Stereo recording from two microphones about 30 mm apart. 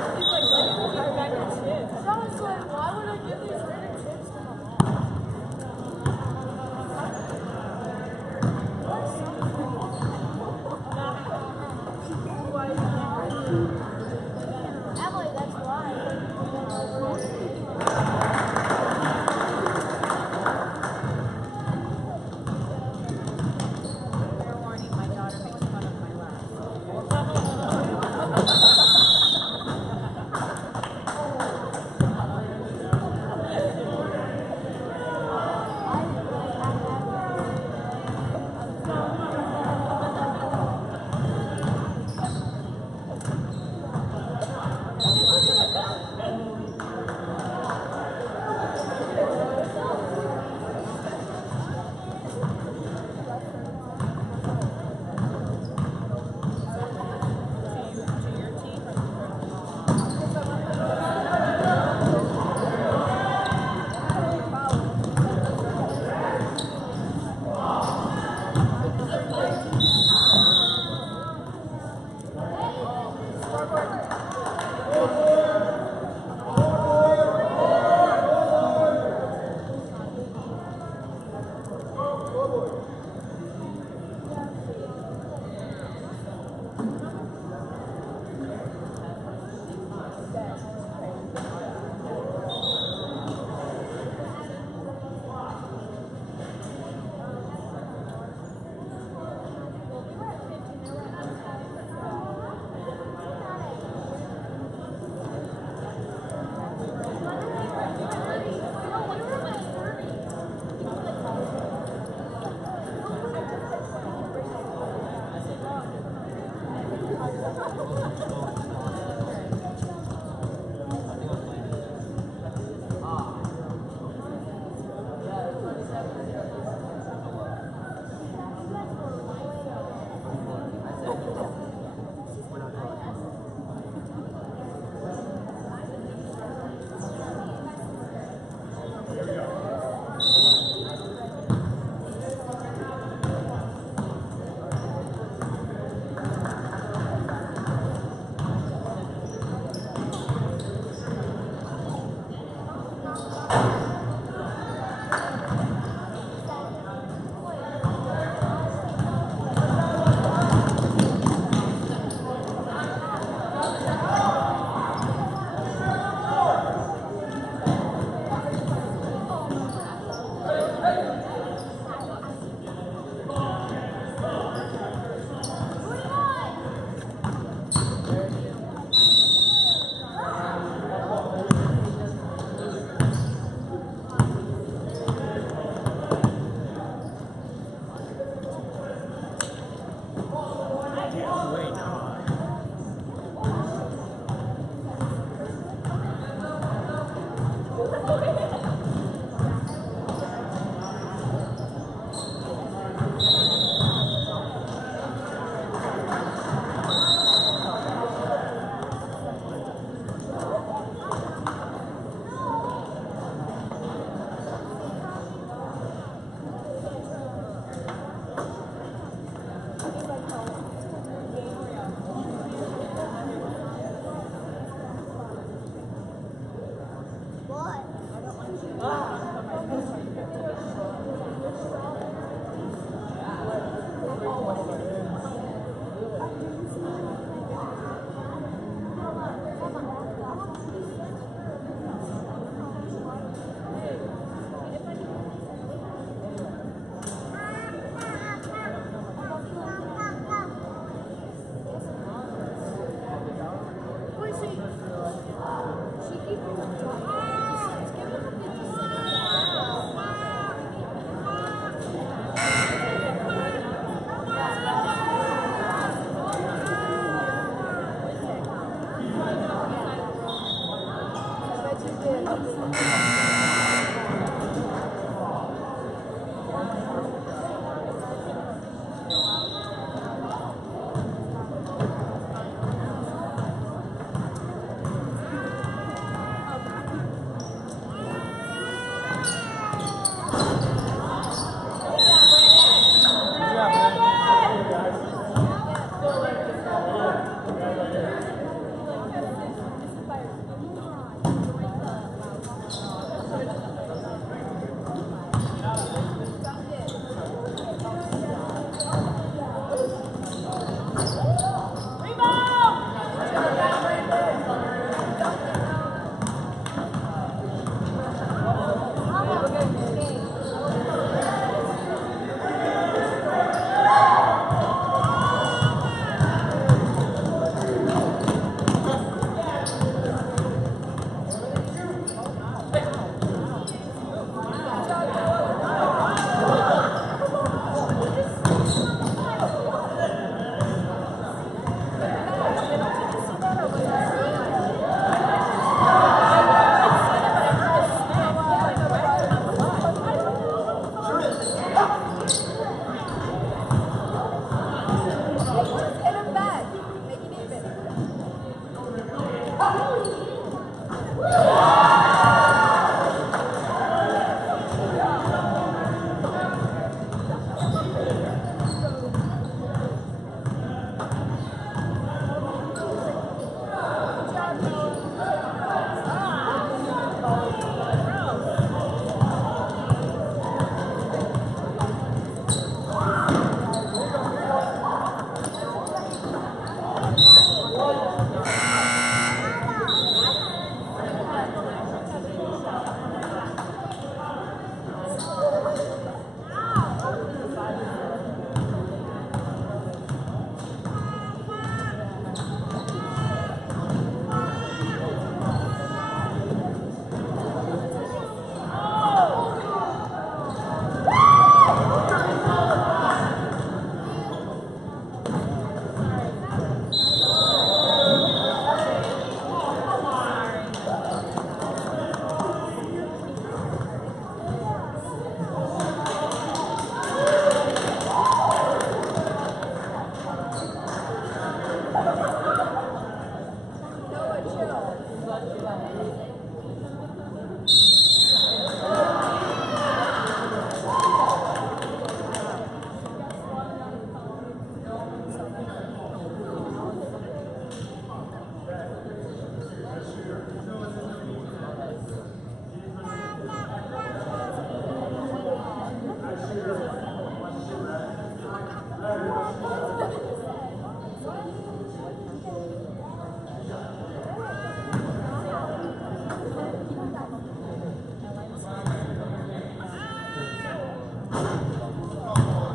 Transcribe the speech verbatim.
He's like, why did you bag of chips? Sean's like, why would I give these random chips to my mom? Emily, that's why. Fair warning, my daughter makes fun of my laugh.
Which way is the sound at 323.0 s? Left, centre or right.
Centre.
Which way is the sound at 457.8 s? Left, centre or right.
Centre.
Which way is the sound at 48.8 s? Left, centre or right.
Centre.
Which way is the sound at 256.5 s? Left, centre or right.
Right.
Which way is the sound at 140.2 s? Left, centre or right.
Centre.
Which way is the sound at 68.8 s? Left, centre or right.
Centre.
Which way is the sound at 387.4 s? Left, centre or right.
Centre.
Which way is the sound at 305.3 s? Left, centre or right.
Centre.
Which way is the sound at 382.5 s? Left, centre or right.
Centre.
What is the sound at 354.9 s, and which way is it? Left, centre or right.
Basketball bounce, centre.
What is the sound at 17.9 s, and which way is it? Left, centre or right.
Music, centre.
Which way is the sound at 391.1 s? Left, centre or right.
Centre.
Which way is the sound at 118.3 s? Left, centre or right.
Centre.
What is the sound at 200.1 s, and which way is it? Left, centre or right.
Basketball bounce, centre.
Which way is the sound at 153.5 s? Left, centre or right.
Centre.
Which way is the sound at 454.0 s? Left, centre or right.
Right.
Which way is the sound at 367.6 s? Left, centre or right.
Centre.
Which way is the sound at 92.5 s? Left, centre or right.
Centre.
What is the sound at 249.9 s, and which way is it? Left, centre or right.
Vehicle, right.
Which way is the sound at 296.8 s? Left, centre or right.
Centre.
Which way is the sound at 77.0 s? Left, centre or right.
Centre.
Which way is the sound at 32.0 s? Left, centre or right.
Left.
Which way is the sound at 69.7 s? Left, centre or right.
Left.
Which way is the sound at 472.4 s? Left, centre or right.
Centre.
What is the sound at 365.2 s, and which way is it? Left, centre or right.
Music, centre.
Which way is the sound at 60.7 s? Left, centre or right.
Centre.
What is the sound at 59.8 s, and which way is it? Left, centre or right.
Basketball bounce, centre.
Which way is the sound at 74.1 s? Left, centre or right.
Centre.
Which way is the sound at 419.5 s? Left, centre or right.
Centre.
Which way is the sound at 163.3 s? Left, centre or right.
Centre.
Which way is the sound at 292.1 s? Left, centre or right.
Centre.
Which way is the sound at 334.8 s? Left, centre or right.
Centre.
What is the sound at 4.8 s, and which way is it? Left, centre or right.
Basketball bounce, left.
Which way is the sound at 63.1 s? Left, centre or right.
Centre.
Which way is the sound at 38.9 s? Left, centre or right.
Centre.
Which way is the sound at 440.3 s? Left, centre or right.
Centre.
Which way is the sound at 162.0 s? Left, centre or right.
Centre.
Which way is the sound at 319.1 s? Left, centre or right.
Right.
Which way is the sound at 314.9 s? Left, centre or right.
Centre.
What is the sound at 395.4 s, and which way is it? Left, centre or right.
Music, centre.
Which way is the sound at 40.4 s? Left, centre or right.
Centre.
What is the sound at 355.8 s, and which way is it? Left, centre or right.
Music, centre.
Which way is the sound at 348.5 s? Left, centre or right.
Centre.